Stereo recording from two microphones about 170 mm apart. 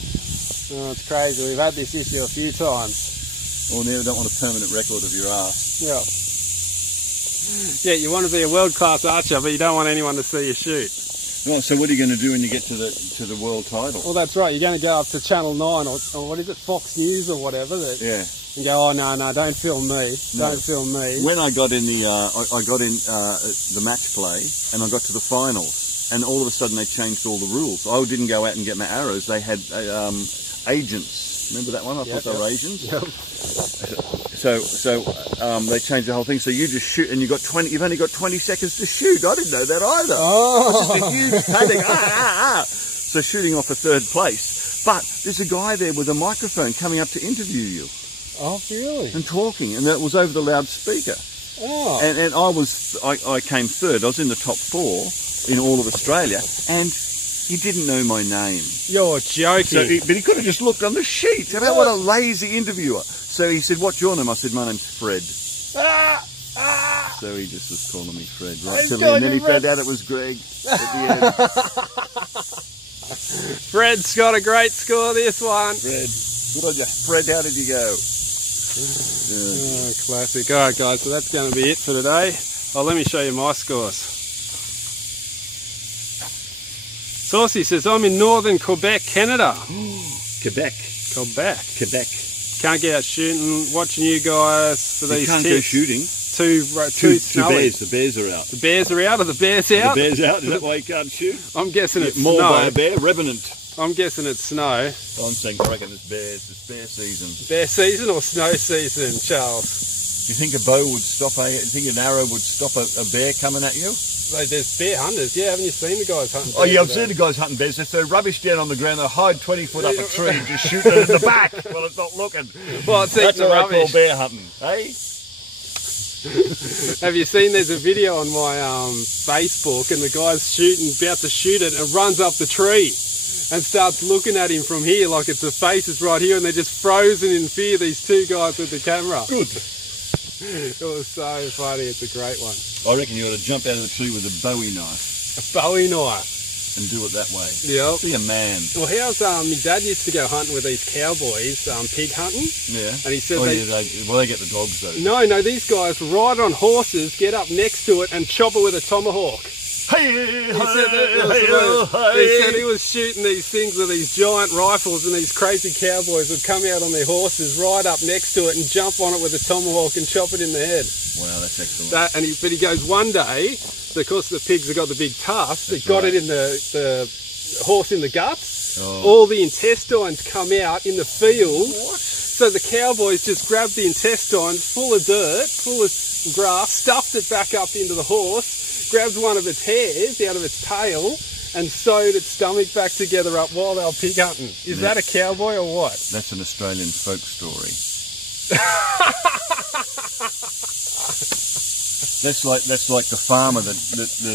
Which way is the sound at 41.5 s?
25° left (ahead or behind).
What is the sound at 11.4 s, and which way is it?
Speech, 75° left (ahead or behind).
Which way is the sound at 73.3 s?
20° right (ahead or behind).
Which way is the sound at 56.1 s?
5° left (ahead or behind).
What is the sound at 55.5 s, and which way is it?
Speech, 25° left (ahead or behind).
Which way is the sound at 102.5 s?
40° right (ahead or behind).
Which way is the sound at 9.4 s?
5° right (ahead or behind).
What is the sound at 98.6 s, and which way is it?
Speech, 5° left (ahead or behind).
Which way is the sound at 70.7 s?
25° right (ahead or behind).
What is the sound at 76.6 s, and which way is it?
Speech, 30° left (ahead or behind).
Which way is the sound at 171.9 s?
15° left (ahead or behind).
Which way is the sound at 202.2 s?
30° right (ahead or behind).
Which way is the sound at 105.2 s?
40° right (ahead or behind).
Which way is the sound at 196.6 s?
20° right (ahead or behind).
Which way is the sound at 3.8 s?
20° left (ahead or behind).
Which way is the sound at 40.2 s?
25° right (ahead or behind).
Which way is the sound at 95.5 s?
65° right (ahead or behind).